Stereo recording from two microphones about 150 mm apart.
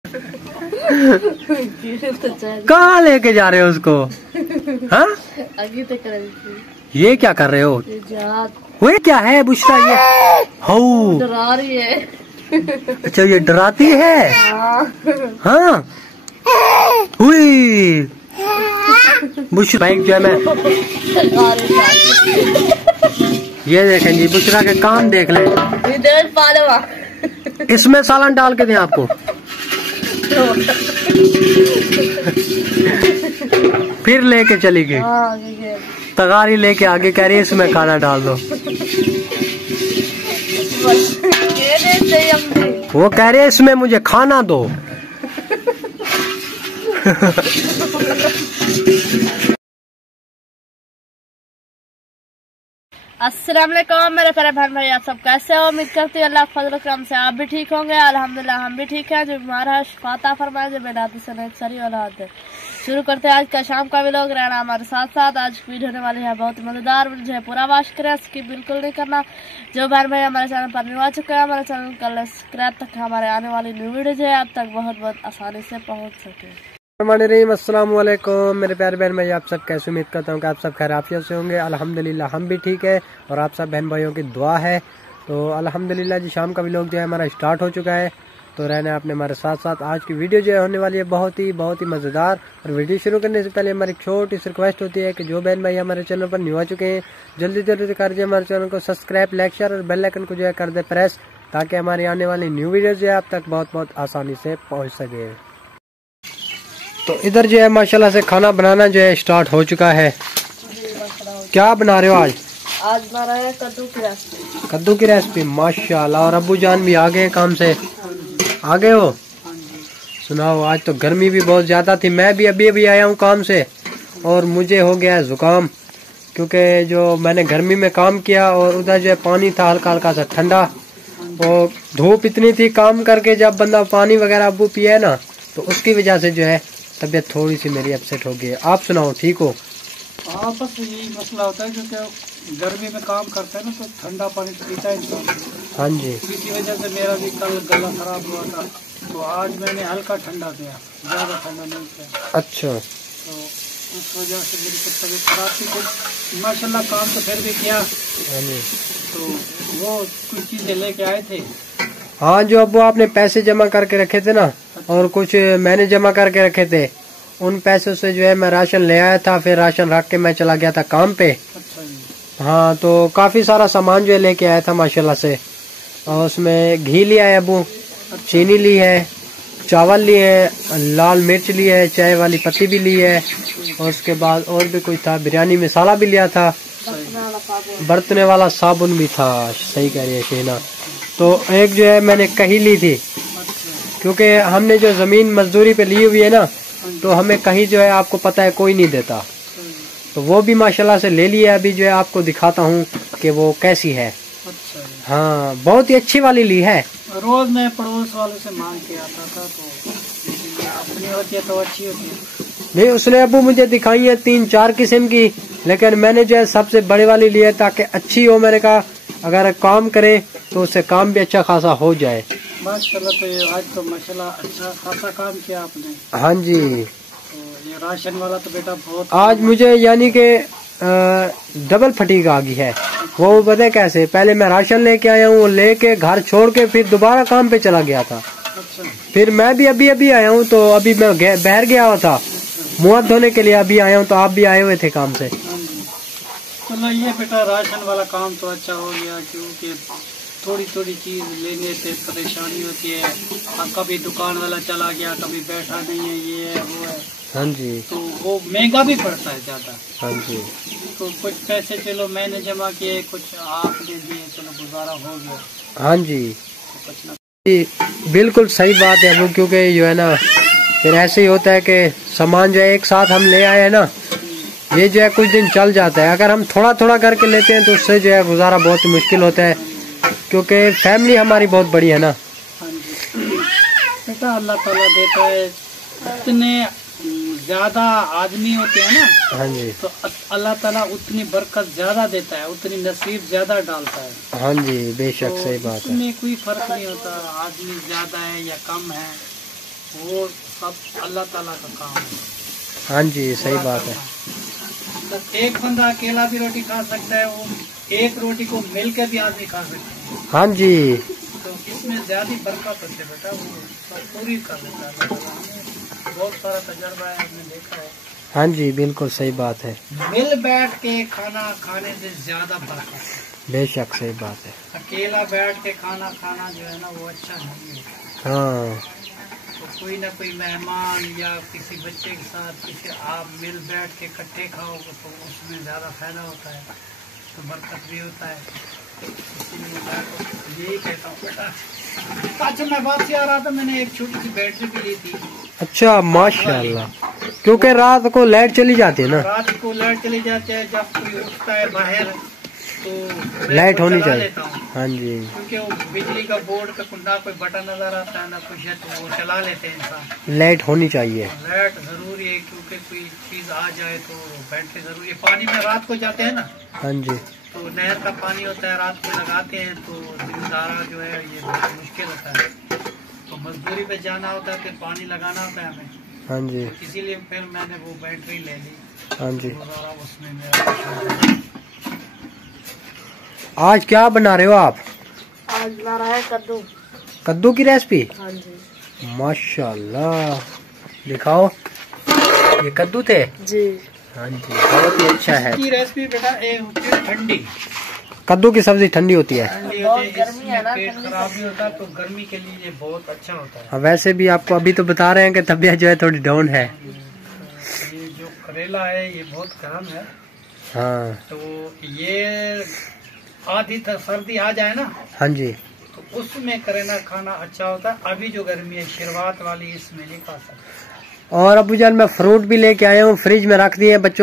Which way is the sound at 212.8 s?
15° left (ahead or behind).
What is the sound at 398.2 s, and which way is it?
Speech, 15° left (ahead or behind).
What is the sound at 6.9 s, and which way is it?
A child's voice, 10° left (ahead or behind).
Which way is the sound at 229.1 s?
5° left (ahead or behind).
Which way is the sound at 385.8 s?
20° left (ahead or behind).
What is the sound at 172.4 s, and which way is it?
Speech, 5° left (ahead or behind).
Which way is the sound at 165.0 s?
15° left (ahead or behind).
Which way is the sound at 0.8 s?
25° left (ahead or behind).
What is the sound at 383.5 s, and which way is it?
Speech, 10° left (ahead or behind).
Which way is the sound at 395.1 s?
15° left (ahead or behind).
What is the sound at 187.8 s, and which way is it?
Speech, 10° left (ahead or behind).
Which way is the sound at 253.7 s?
5° left (ahead or behind).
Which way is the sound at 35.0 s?
20° left (ahead or behind).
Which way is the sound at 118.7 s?
5° left (ahead or behind).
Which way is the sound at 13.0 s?
20° left (ahead or behind).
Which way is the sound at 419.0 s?
20° left (ahead or behind).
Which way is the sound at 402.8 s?
20° left (ahead or behind).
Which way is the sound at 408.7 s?
15° left (ahead or behind).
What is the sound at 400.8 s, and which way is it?
Speech, 15° left (ahead or behind).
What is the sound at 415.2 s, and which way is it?
Speech, 20° left (ahead or behind).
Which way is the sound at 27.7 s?
20° left (ahead or behind).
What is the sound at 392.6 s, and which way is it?
Speech, 10° left (ahead or behind).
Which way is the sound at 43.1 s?
15° left (ahead or behind).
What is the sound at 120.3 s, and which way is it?
Speech, 5° left (ahead or behind).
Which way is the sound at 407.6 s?
15° left (ahead or behind).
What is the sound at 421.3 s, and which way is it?
Speech, 15° left (ahead or behind).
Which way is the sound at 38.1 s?
10° right (ahead or behind).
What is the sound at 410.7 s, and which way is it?
Speech, 5° left (ahead or behind).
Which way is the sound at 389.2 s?
10° left (ahead or behind).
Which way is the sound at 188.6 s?
Centre (ahead or behind).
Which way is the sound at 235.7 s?
15° left (ahead or behind).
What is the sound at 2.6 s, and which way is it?
A child's voice, centre (ahead or behind).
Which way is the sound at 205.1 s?
10° left (ahead or behind).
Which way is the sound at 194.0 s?
10° left (ahead or behind).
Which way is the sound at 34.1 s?
10° left (ahead or behind).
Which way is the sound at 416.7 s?
20° left (ahead or behind).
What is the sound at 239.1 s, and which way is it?
Speech, 15° left (ahead or behind).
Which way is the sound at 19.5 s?
15° left (ahead or behind).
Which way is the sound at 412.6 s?
15° left (ahead or behind).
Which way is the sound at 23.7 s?
10° left (ahead or behind).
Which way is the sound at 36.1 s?
10° left (ahead or behind).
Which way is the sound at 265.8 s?
10° left (ahead or behind).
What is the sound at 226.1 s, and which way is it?
Speech, 15° left (ahead or behind).